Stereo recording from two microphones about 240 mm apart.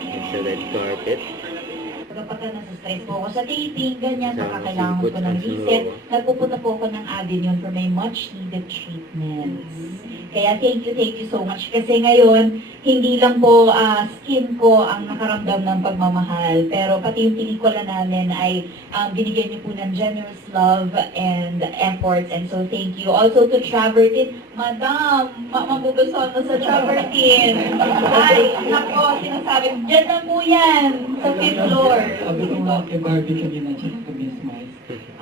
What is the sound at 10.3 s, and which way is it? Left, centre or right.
A woman's voice, centre.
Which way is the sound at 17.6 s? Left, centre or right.
Centre.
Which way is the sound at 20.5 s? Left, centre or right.
Centre.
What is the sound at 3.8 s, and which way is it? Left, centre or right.
A woman's voice, centre.